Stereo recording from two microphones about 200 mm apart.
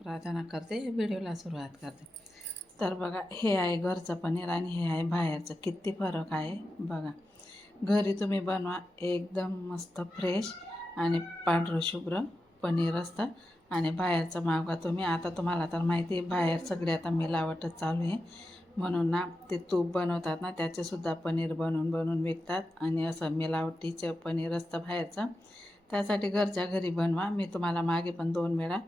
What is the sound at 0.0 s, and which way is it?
Speech, centre (ahead or behind).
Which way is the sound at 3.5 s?
15° left (ahead or behind).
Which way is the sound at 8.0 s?
10° left (ahead or behind).